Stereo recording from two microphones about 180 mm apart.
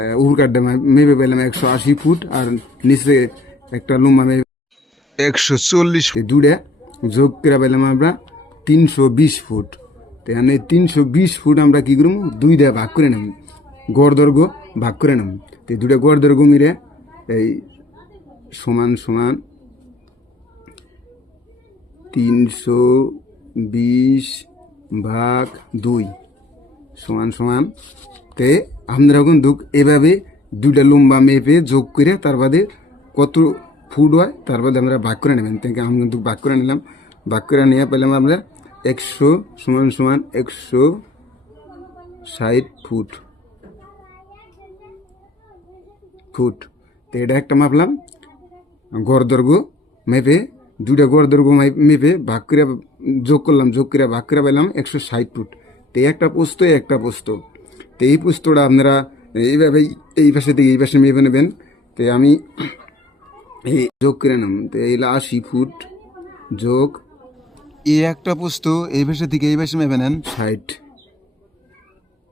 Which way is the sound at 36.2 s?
70° left (ahead or behind).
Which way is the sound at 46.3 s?
70° left (ahead or behind).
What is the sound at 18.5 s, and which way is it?
Speech, 75° left (ahead or behind).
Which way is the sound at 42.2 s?
75° left (ahead or behind).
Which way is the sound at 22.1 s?
80° left.